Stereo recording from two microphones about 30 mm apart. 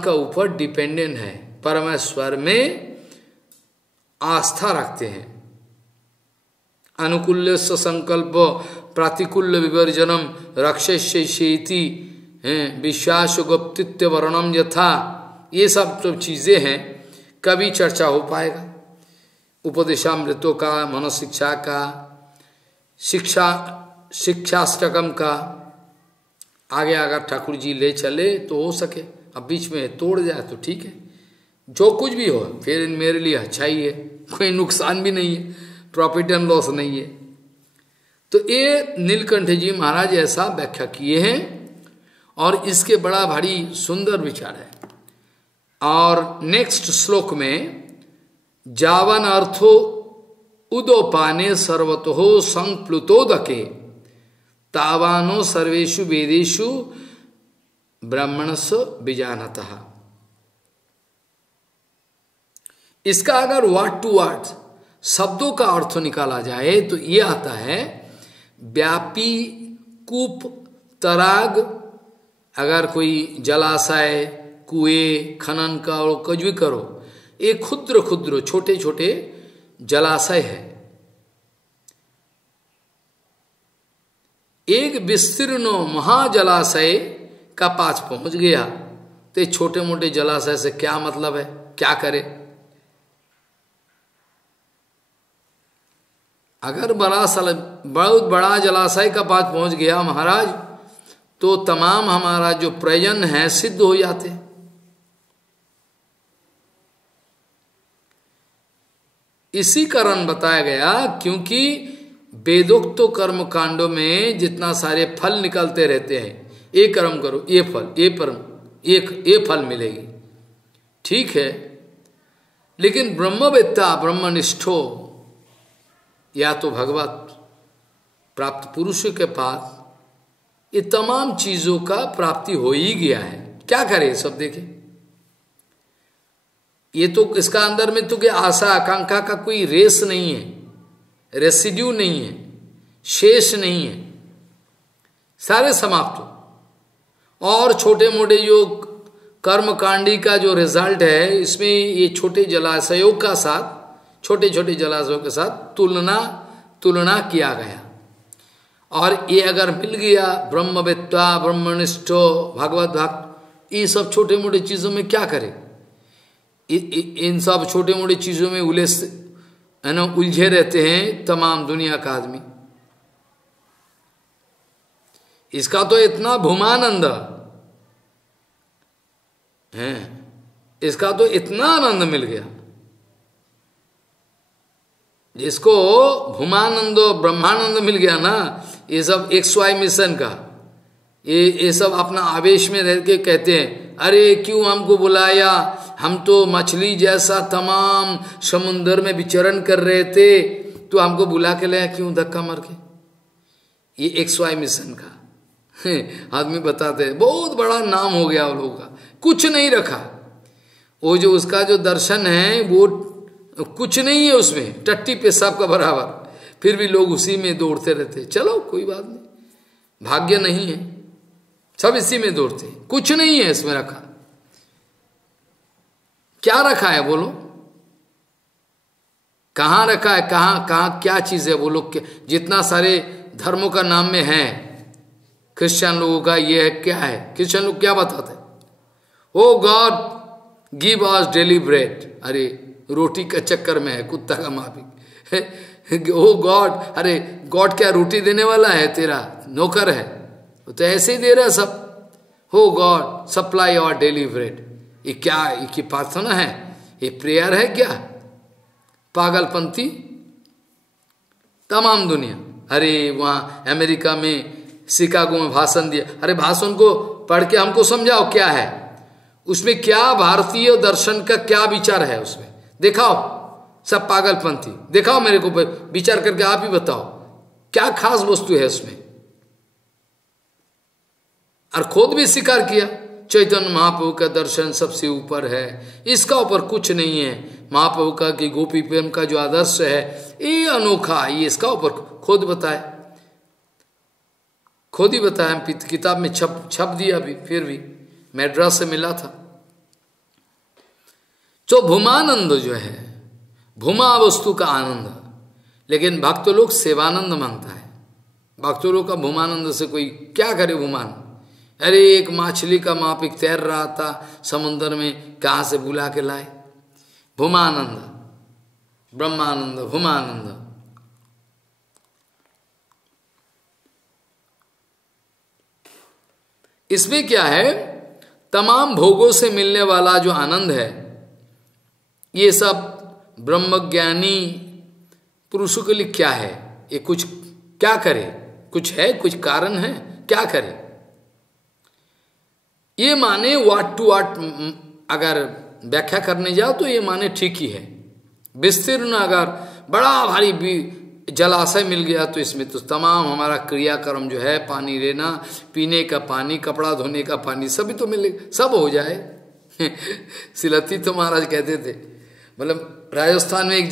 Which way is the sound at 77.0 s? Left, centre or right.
Centre.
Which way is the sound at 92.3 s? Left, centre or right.
Centre.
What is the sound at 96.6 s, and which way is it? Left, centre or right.
A man's voice, centre.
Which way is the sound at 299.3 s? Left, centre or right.
Centre.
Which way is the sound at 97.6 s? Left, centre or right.
Centre.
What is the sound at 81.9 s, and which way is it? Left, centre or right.
Clicking, centre.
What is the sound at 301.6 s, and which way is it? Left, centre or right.
A man's voice, centre.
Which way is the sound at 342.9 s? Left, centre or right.
Centre.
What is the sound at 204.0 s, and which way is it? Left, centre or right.
A man's voice, centre.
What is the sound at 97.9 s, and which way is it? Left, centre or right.
A man's voice, centre.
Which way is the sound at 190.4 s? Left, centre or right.
Centre.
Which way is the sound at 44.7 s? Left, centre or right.
Right.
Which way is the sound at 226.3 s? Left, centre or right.
Centre.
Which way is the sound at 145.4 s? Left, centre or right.
Centre.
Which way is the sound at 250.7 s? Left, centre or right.
Centre.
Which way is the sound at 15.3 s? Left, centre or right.
Centre.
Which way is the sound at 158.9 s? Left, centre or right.
Centre.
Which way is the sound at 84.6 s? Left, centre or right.
Centre.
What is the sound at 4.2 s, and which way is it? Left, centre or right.
A man's voice, centre.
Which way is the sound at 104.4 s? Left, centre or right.
Centre.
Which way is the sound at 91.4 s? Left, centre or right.
Centre.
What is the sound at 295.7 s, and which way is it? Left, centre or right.
A man's voice, centre.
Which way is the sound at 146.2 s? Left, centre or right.
Centre.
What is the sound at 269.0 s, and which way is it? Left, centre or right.
A man's voice, centre.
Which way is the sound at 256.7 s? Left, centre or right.
Centre.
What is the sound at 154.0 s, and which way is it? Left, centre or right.
Speech, centre.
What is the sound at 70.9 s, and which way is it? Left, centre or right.
A man's voice, centre.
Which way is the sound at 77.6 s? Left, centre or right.
Centre.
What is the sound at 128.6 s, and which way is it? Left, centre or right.
A man's voice, centre.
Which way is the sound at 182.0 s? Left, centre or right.
Centre.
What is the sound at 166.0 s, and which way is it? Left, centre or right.
A man's voice, centre.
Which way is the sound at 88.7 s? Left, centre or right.
Centre.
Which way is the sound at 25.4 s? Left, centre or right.
Centre.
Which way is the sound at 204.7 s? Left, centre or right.
Centre.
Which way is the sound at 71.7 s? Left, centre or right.
Centre.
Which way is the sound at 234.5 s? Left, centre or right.
Centre.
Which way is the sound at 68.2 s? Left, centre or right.
Centre.